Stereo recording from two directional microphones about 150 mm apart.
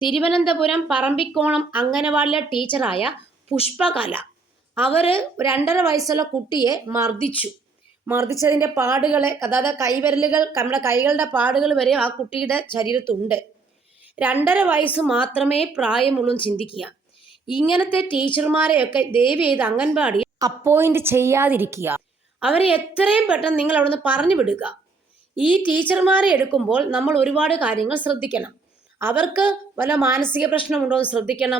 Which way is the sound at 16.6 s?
35° left (ahead or behind).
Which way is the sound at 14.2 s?
10° right (ahead or behind).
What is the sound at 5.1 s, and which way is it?
A woman's voice, 15° right (ahead or behind).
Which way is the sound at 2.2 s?
35° left (ahead or behind).